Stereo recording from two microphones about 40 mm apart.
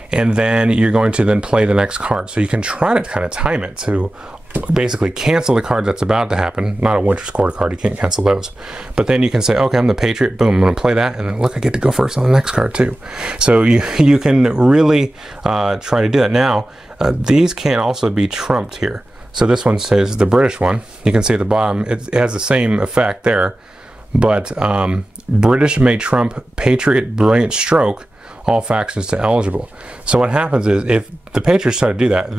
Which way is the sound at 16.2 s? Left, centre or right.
Centre.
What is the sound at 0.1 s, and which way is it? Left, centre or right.
Speech, right.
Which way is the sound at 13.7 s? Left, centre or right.
Centre.